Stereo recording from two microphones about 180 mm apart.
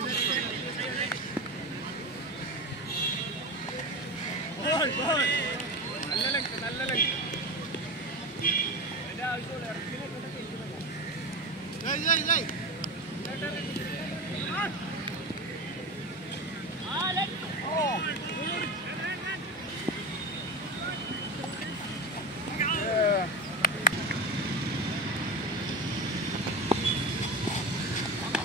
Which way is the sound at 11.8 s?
45° left (ahead or behind).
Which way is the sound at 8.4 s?
55° left (ahead or behind).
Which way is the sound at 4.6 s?
20° left (ahead or behind).